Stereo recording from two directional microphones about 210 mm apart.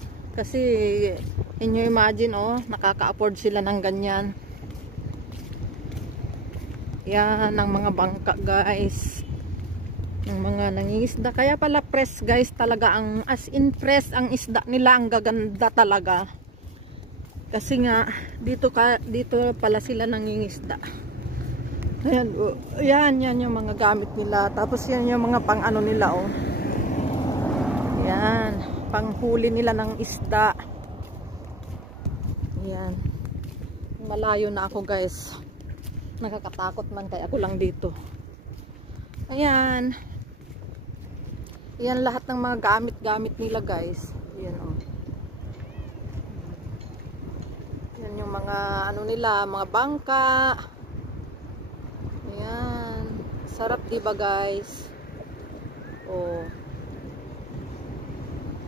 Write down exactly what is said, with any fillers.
Kasi inyo imagine, oh, nakaka-afford sila ng ganyan. Yan ang mga bangka, guys. Ng mga nangingisda. Kaya pala press, guys, talaga ang as in press ang isda nila, ang gaganda talaga. Kasi nga dito ka dito pala sila nangingisda. Ayan, oh, yan, yan yung mga gamit nila. Tapos yan yung mga pang ano nila, oh. Yan, panghuli nila ng isda. Yan. Malayo na ako, guys. Nakakatakot man kaya ako lang dito. Ayan. Yan lahat ng mga gamit-gamit nila, guys. Yan, oh. Yan yung mga ano nila, mga bangka. Ayan. Sarap, diba, guys? Oh.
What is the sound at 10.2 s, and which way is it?
Speech, 35° right (ahead or behind).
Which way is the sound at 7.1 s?
40° right (ahead or behind).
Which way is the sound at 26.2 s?
55° left (ahead or behind).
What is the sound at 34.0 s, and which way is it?
Speech, 25° right (ahead or behind).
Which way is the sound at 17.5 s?
35° right (ahead or behind).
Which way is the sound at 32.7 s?
20° right (ahead or behind).